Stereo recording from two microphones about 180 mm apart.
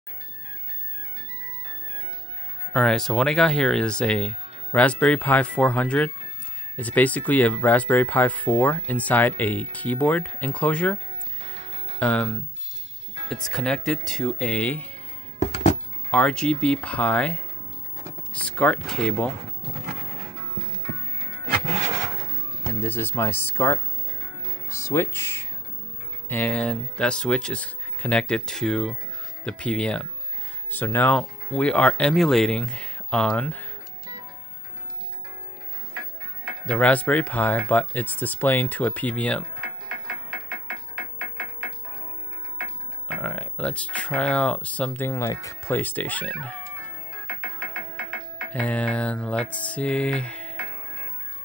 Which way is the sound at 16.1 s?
5° left (ahead or behind).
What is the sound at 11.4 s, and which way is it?
Music, 35° right (ahead or behind).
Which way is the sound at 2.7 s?
Centre (ahead or behind).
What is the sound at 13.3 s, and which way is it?
Speech, centre (ahead or behind).